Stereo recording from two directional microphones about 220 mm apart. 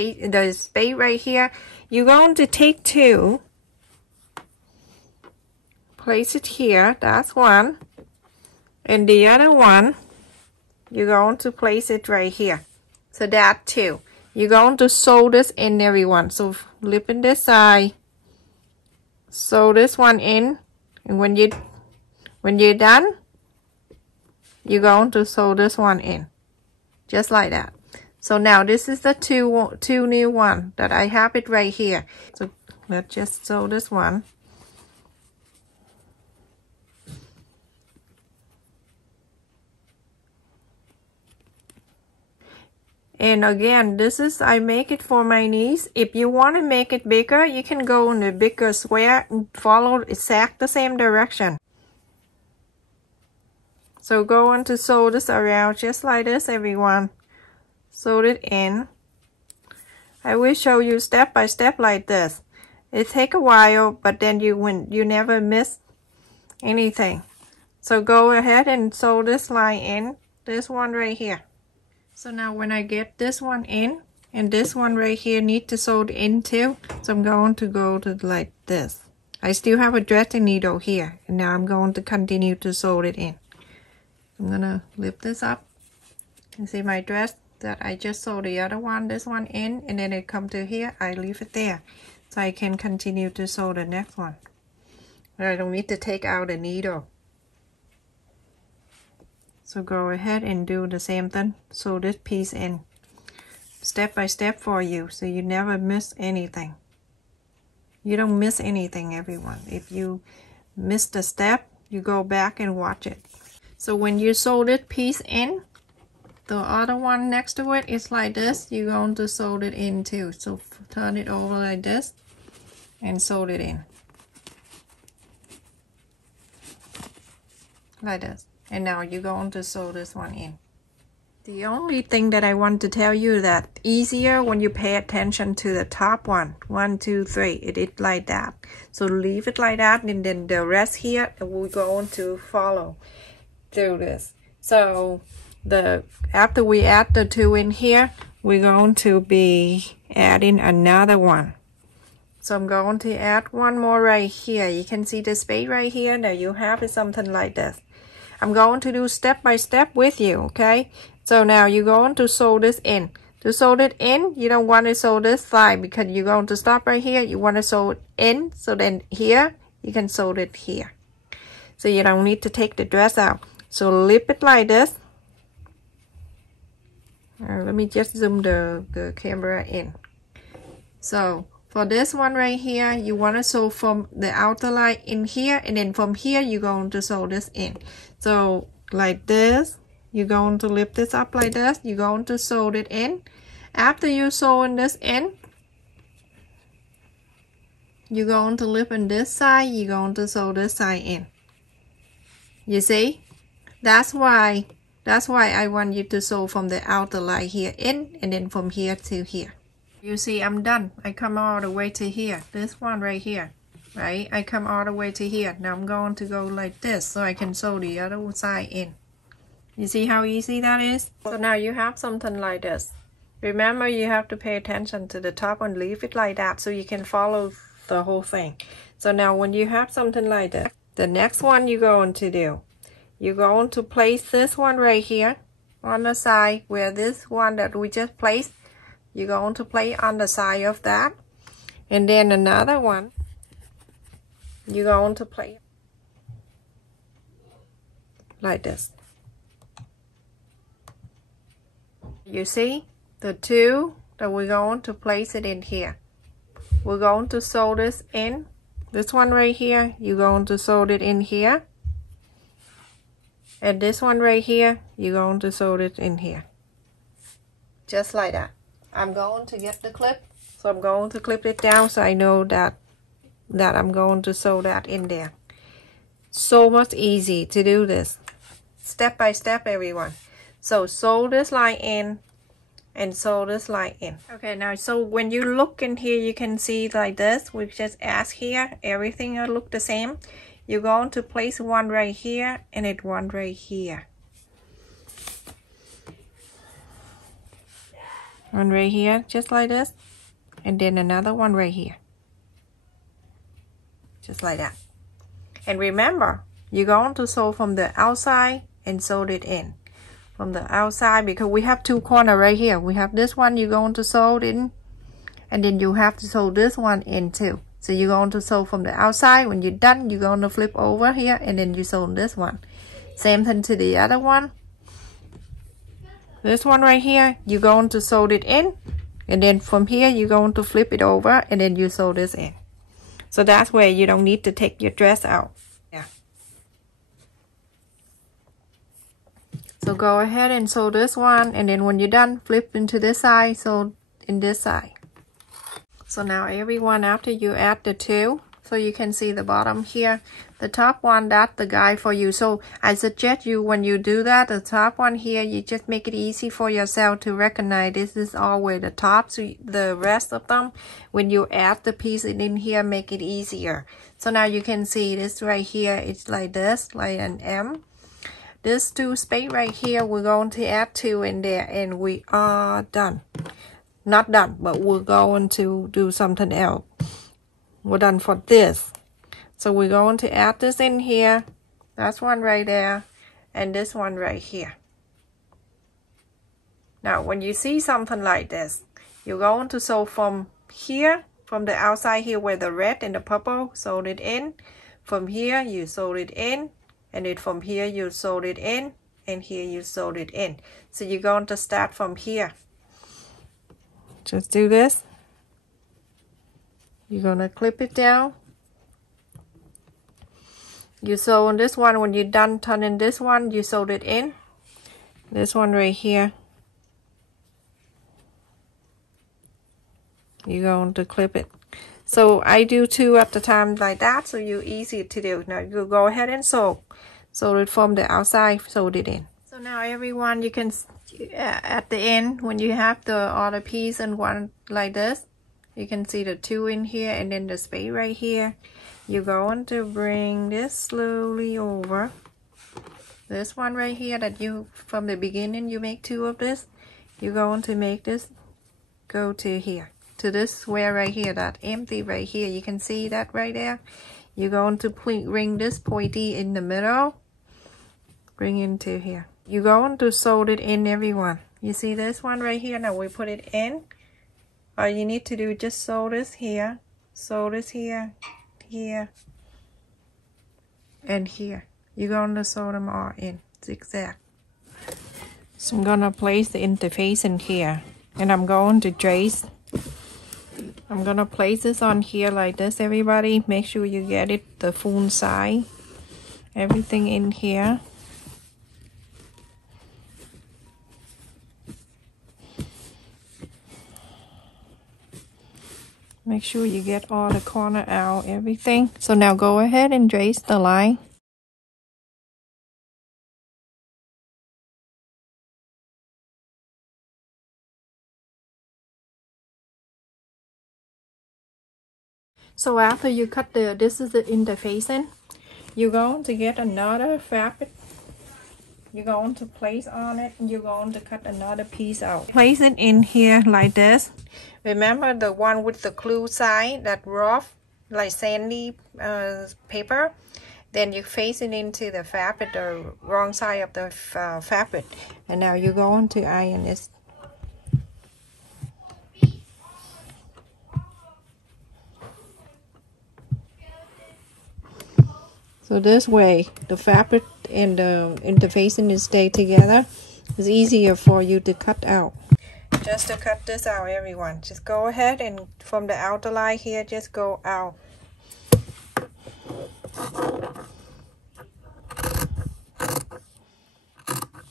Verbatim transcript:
the spade right here, you're going to take two, place it here, that's one, and the other one, you're going to place it right here. So that two. You're going to sew this in, everyone. So flip in this side, sew this one in, and when you when you're done, you're going to sew this one in, just like that. So now this is the two two new one that I have it right here. So let's just sew this one. And again, this is, I make it for my niece. If you want to make it bigger, you can go in the bigger square and follow exact the same direction. So go on to sew this around just like this, everyone. Sew it in. I will show you step by step like this. It take a while, but then you when you never miss anything. So go ahead and sew this line in, this one right here. So now when I get this one in, and this one right here need to sew in too, so I'm going to go to like this. I still have a threading needle here, and now I'm going to continue to sew it in. I'm gonna lift this up and see my dress that I just sewed the other one, this one in, and then it come to here, I leave it there. So I can continue to sew the next one. I don't need to take out the needle. So go ahead and do the same thing. Sew this piece in step by step for you, so you never miss anything. You don't miss anything, everyone. If you miss the step, you go back and watch it. So when you sew this piece in, the other one next to it is like this. You're going to sew it in too. So turn it over like this and sew it in. Like this. And now you're going to sew this one in. The only thing that I want to tell you that easier when you pay attention to the top one. One, two, three. It is like that. So leave it like that, and then the rest here we're going to follow through this. So the after we add the two in here, we're going to be adding another one. So I'm going to add one more right here. You can see the space right here. Now you have it something like this. I'm going to do step by step with you, okay? So now you're going to sew this in. To sew it in, you don't want to sew this side because you're going to stop right here. You want to sew it in, so then here, you can sew it here. So you don't need to take the dress out. So lip it like this. Uh, let me just zoom the, the camera in. So for this one right here, you want to sew from the outer line in here, and then from here, you're going to sew this in. So like this, you're going to lift this up like this. You're going to sew it in. After you sewing this in, you're going to lift on this side. You're going to sew this side in. You see? That's why, that's why I want you to sew from the outer line here in, and then from here to here. You see, I'm done. I come all the way to here. This one right here. Right? I come all the way to here. Now I'm going to go like this so I can sew the other side in. You see how easy that is? So now you have something like this. Remember, you have to pay attention to the top and leave it like that so you can follow the whole thing. So now when you have something like this, the next one you're going to do, you're going to place this one right here on the side where this one that we just placed, you're going to place on the side of that. And then another one, you're going to place like this. You see the two that we're going to place it in here. We're going to sew this in. This one right here, you're going to sew it in here. And this one right here, you're going to sew it in here. Just like that. I'm going to get the clip. So I'm going to clip it down so I know that that I'm going to sew that in there. So much easy to do this. Step by step, everyone. So sew this line in. and sew this line in. Okay, now so when you look in here, you can see like this. We just ask here, everything will look the same. You're going to place one right here and it one right here. One right here, just like this, and then another one right here, just like that. And remember, you're going to sew from the outside and sew it in from the outside, because we have two corners right here. We have this one you're going to sew it in, and then you have to sew this one in too. So you're going to sew from the outside. When you're done, you're going to flip over here and then you sew this one. Same thing to the other one. This one right here, you're going to sew it in, and then from here you're going to flip it over and then you sew this in. So that's where you don't need to take your dress out. Yeah. So go ahead and sew this one, and then when you're done, flip into this side, sew in this side. So now everyone, after you add the two, so you can see the bottom here, the top one, that's the guide for you. So I suggest you, when you do that, the top one here, you just make it easy for yourself to recognize this is always the top. So the rest of them, when you add the piece in here, make it easier. So now you can see this right here, it's like this, like an M. This two space right here, we're going to add two in there, and we are done. Not done, but we're going to do something else. We're done for this. So we're going to add this in here. That's one right there, and this one right here. Now when you see something like this, you're going to sew from here, from the outside here where the red and the purple, sew it in. From here you sew it in, and then from here you sew it in, and here you sew it in. So you're going to start from here. Just do this. You're gonna clip it down. You sew on this one. When you're done turning this one, you sew it in. This one right here, you're going to clip it. So I do two at the time like that, so you're easy to do. Now you go ahead and sew. Sew it from the outside, sew it in. So now everyone, you can, at the end, when you have the other piece and one like this, you can see the two in here and then the space right here. You're going to bring this slowly over. This one right here that you, from the beginning, you make two of this. You're going to make this go to here, to this square right here, that empty right here. You can see that right there. You're going to bring this pointy in the middle. Bring into here. You're going to sew it in, everyone. You see this one right here? Now we put it in. All you need to do, just sew this here, sew this here, here, and here. You're going to sew them all in zigzag. So I'm going to place the interface in here, and I'm going to trace. I'm going to place this on here like this, everybody. Make sure you get it the full size. Everything in here. Make sure you get all the corner out, everything. So now go ahead and trace the line. So after you cut the, this is the interfacing, you're going to get another fabric. You're going to place on it, and you're going to cut another piece out. Place it in here like this. Remember the one with the glue side, that rough, like sandy uh, paper. Then you face it into the fabric, the wrong side of the uh, fabric. And now you're going to iron this. So this way, the fabric and the interfacing is stay together. It's easier for you to cut out. Just to cut this out, everyone, just go ahead and from the outer line here, just go out.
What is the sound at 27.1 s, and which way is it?
A woman's voice, 10° left (ahead or behind).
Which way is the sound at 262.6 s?
Centre (ahead or behind).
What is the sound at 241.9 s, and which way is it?
A woman's voice, 25° left (ahead or behind).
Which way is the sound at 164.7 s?
15° left (ahead or behind).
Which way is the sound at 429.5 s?
10° left (ahead or behind).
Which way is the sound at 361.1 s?
25° left (ahead or behind).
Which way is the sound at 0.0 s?
10° left (ahead or behind).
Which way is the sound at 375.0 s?
25° left (ahead or behind).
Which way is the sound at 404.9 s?
Centre (ahead or behind).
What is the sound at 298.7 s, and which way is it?
Speech, 30° left (ahead or behind).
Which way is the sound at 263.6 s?
20° left (ahead or behind).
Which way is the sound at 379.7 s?
25° left (ahead or behind).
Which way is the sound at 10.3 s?
Centre (ahead or behind).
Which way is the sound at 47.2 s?
10° left (ahead or behind).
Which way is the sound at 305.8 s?
10° left (ahead or behind).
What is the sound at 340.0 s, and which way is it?
Speech, 15° left (ahead or behind).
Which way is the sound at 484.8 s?
Centre (ahead or behind).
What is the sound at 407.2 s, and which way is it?
Speech, 20° left (ahead or behind).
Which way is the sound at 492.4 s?
Centre (ahead or behind).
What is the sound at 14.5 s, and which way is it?
A woman's voice, 20° left (ahead or behind).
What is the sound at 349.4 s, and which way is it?
Speech, 15° left (ahead or behind).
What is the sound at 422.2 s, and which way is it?
Speech, 30° left (ahead or behind).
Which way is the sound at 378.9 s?
5° left (ahead or behind).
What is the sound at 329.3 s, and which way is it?
Speech, 20° left (ahead or behind).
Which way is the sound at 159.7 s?
25° left (ahead or behind).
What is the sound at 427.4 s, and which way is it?
A woman's voice, 25° left (ahead or behind).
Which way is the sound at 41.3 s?
Centre (ahead or behind).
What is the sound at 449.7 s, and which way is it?
Speech, 10° left (ahead or behind).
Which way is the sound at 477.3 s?
Centre (ahead or behind).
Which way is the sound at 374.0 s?
10° left (ahead or behind).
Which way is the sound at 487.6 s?
Centre (ahead or behind).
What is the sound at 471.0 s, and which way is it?
A woman's voice, 10° left (ahead or behind).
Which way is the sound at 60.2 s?
15° left (ahead or behind).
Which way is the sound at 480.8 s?
25° left (ahead or behind).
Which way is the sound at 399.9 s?
5° left (ahead or behind).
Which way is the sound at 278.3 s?
Centre (ahead or behind).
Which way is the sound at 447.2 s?
15° left (ahead or behind).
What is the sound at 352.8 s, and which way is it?
Speech, 10° left (ahead or behind).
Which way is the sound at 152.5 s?
15° left (ahead or behind).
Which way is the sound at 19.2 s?
20° left (ahead or behind).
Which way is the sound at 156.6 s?
20° left (ahead or behind).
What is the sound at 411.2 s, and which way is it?
Speech, 10° left (ahead or behind).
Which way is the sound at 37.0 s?
Centre (ahead or behind).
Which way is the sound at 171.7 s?
20° left (ahead or behind).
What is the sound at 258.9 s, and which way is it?
Speech, 25° left (ahead or behind).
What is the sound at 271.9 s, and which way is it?
Speech, 25° left (ahead or behind).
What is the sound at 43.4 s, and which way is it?
A woman's voice, 10° left (ahead or behind).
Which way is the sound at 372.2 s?
20° left (ahead or behind).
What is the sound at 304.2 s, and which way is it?
Speech, 25° left (ahead or behind).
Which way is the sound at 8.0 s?
Centre (ahead or behind).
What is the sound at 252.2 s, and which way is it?
A woman's voice, 10° left (ahead or behind).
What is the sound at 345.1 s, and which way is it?
Rub, centre (ahead or behind).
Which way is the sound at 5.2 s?
Centre (ahead or behind).